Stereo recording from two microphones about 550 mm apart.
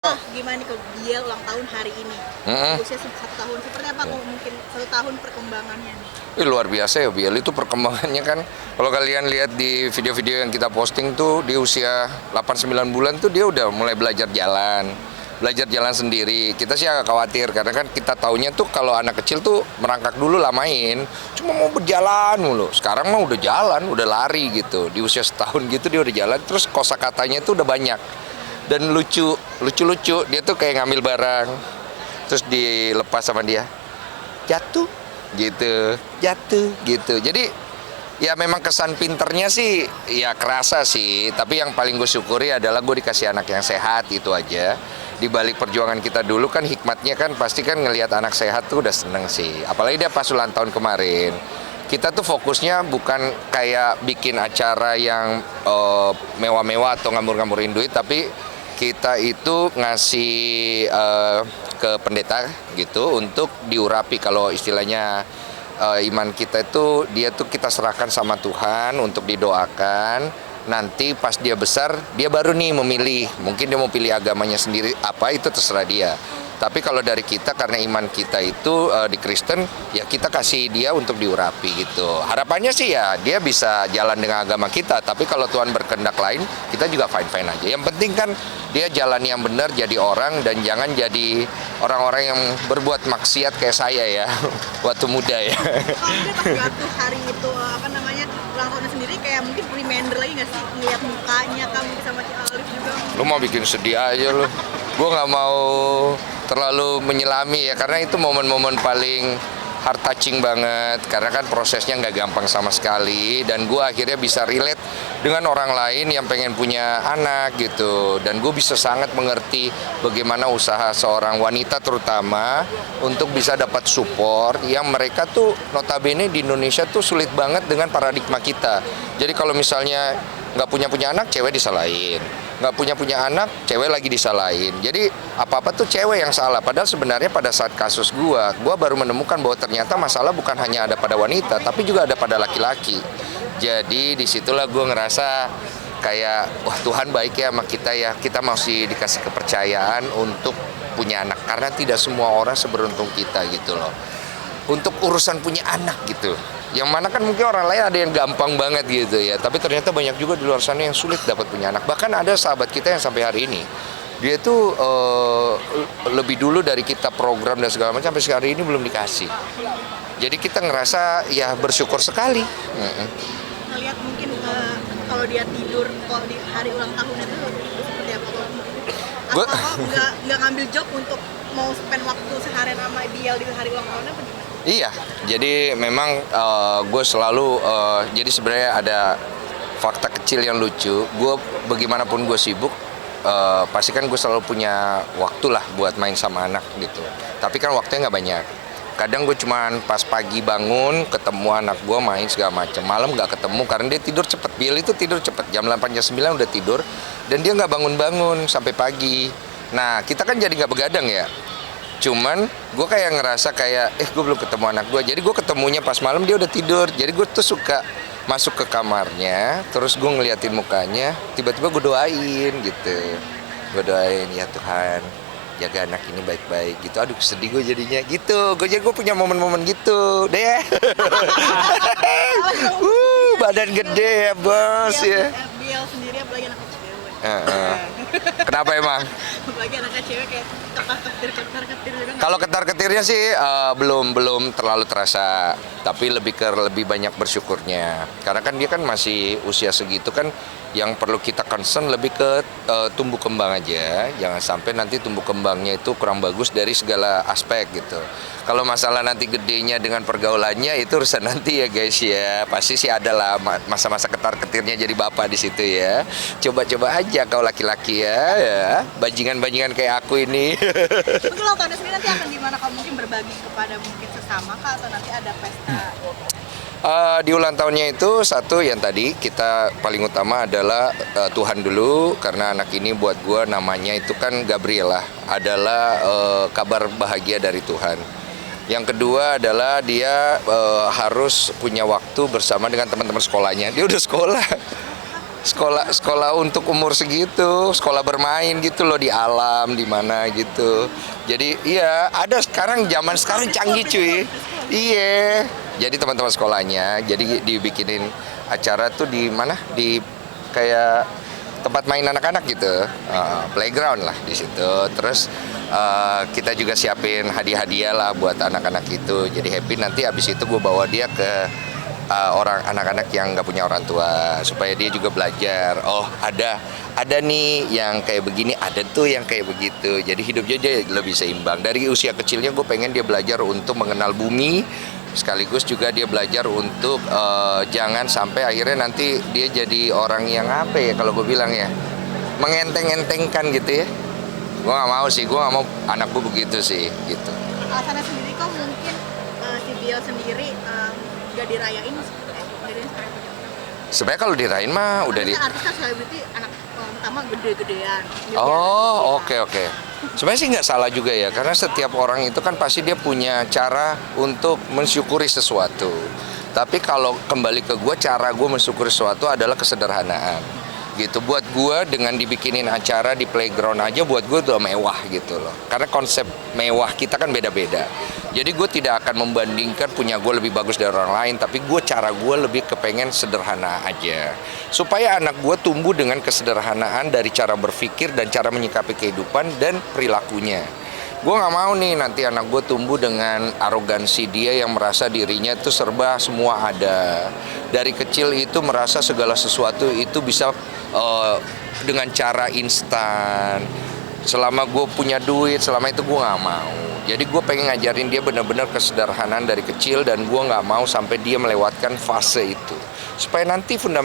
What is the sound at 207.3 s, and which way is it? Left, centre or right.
Speech, right.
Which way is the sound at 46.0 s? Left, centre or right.
Right.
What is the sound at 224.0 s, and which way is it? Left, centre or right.
Speech, right.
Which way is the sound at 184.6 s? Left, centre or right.
Right.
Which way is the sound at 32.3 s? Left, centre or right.
Right.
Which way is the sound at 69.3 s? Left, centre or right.
Right.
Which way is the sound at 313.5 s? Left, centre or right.
Right.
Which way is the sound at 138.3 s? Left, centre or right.
Right.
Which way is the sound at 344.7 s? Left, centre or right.
Right.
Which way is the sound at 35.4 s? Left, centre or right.
Right.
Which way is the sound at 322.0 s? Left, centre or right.
Right.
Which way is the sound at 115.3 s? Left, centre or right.
Right.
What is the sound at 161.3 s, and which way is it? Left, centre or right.
Speech, right.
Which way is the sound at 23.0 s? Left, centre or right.
Right.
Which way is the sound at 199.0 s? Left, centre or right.
Right.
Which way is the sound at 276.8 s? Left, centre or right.
Right.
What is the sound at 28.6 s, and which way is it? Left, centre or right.
Speech, right.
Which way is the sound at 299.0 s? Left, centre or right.
Right.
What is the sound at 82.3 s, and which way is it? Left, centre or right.
Speech, right.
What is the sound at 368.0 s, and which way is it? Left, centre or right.
Speech, right.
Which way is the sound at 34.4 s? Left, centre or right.
Right.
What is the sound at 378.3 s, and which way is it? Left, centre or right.
Speech, right.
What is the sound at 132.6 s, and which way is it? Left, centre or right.
Speech, right.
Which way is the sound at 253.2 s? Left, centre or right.
Right.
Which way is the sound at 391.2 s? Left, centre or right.
Right.